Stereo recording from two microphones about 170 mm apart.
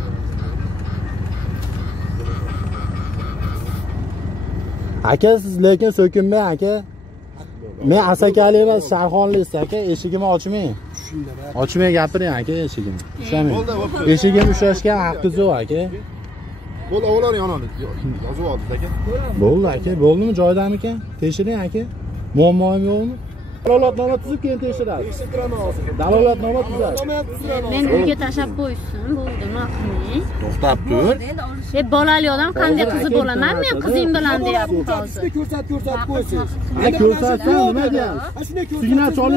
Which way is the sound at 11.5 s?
15° right (ahead or behind).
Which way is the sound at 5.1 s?
30° right (ahead or behind).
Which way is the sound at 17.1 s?
30° right (ahead or behind).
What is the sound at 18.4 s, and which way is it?
Speech, 45° right (ahead or behind).